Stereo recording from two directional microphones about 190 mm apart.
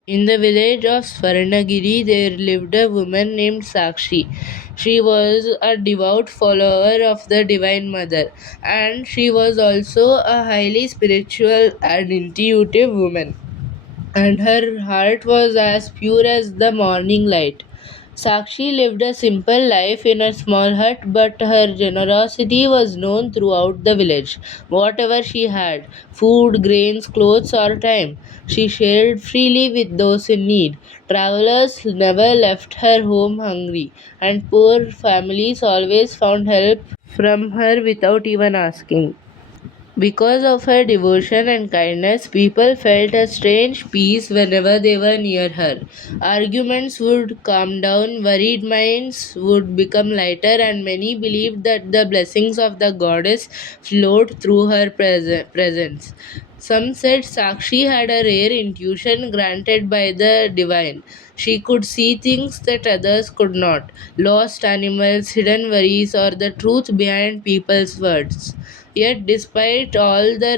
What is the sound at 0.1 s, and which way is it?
A woman's voice, 50° left (ahead or behind).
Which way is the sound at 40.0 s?
50° left (ahead or behind).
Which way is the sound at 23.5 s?
35° left (ahead or behind).